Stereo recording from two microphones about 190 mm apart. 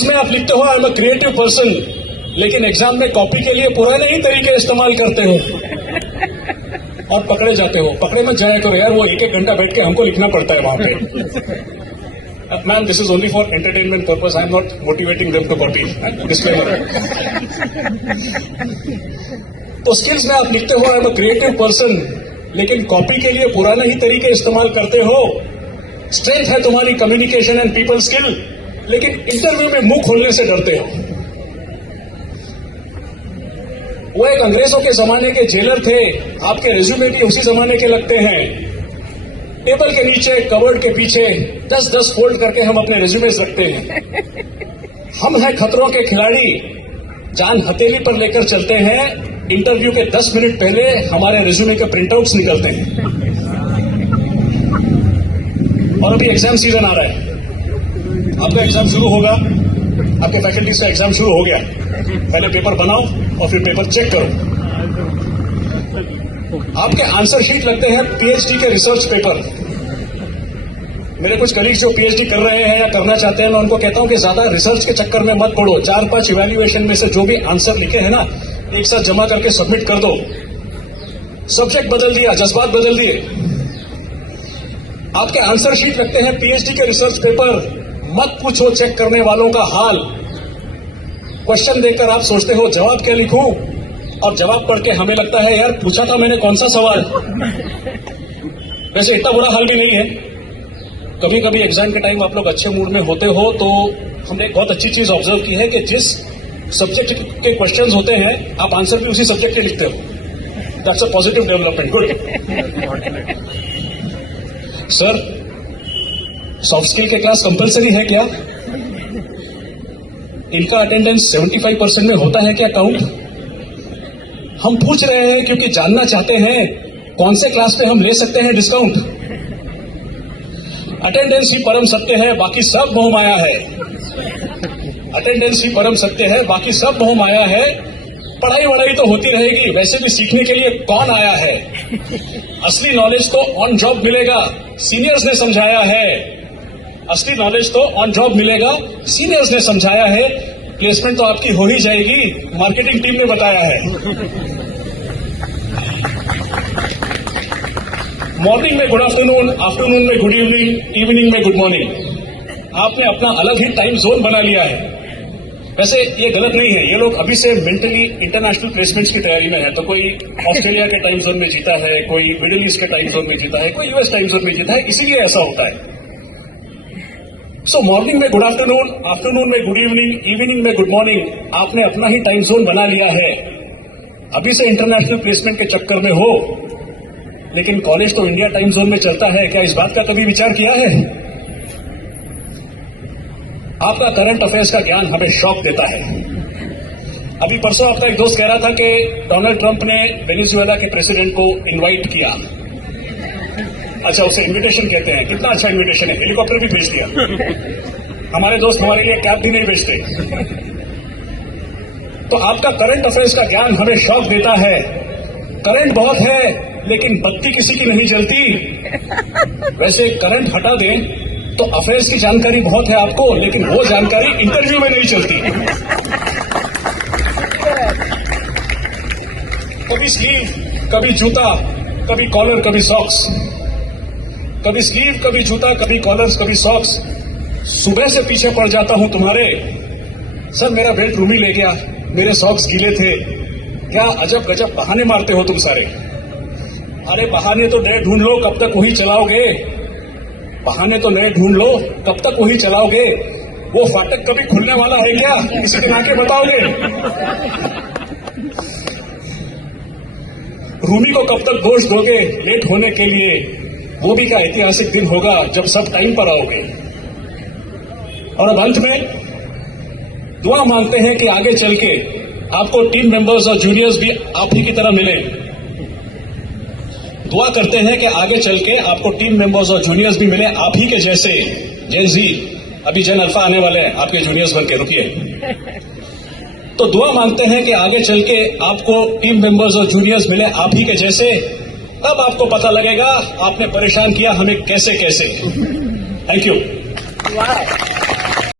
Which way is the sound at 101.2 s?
25° left (ahead or behind).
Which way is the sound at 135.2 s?
25° left (ahead or behind).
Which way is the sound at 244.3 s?
20° left (ahead or behind).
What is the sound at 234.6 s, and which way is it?
A man's voice, 20° left (ahead or behind).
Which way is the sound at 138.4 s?
25° left (ahead or behind).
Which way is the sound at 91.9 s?
20° left (ahead or behind).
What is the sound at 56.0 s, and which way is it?
A man's voice, 20° left (ahead or behind).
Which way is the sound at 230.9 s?
25° left (ahead or behind).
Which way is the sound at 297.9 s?
Centre (ahead or behind).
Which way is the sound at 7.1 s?
25° left (ahead or behind).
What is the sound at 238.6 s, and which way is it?
A man's voice, 25° left (ahead or behind).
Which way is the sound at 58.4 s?
25° left (ahead or behind).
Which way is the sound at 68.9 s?
25° left (ahead or behind).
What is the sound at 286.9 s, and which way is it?
A man's voice, 20° left (ahead or behind).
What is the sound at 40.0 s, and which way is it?
A man's voice, 25° left (ahead or behind).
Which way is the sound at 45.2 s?
20° left (ahead or behind).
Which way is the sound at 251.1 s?
20° left (ahead or behind).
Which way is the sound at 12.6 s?
25° left (ahead or behind).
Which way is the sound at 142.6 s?
25° left (ahead or behind).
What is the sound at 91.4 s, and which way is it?
A man's voice, 20° left (ahead or behind).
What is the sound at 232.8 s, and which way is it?
A man's voice, 25° left (ahead or behind).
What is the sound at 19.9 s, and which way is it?
A man's voice, 25° left (ahead or behind).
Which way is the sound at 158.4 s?
25° left (ahead or behind).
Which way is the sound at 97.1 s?
5° right (ahead or behind).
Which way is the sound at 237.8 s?
10° left (ahead or behind).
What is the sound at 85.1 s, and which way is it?
A man's voice, 25° left (ahead or behind).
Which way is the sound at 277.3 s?
25° left (ahead or behind).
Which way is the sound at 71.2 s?
20° left (ahead or behind).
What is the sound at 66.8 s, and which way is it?
A man's voice, 25° left (ahead or behind).